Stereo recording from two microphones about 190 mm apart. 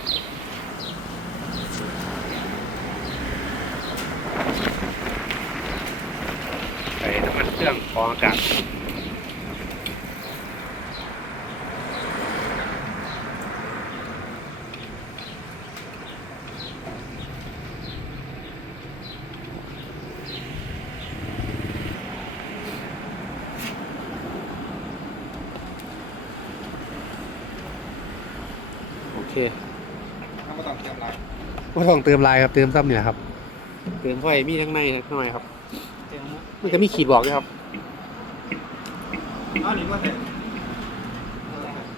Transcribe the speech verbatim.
ใส่น้ำมันเครื่องกรองอากาศโอเคไม่ต้องเติมลายไม่ต้องเติมลายครับเติมซ้ำเนี่ยครับเติมไฟมีทั้งในข้างในครับมันจะมีขีดบอกด้วยครับอ๋อนี่ว่าเห็น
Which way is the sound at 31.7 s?
50° left (ahead or behind).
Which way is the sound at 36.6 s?
25° left (ahead or behind).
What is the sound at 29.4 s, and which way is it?
Speech, 30° left (ahead or behind).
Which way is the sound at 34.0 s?
40° left (ahead or behind).